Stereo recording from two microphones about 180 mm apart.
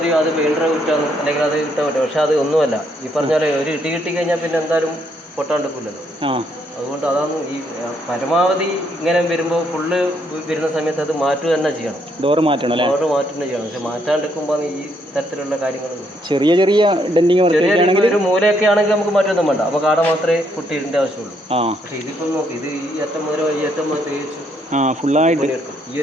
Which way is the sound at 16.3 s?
25° right (ahead or behind).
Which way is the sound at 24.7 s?
40° right (ahead or behind).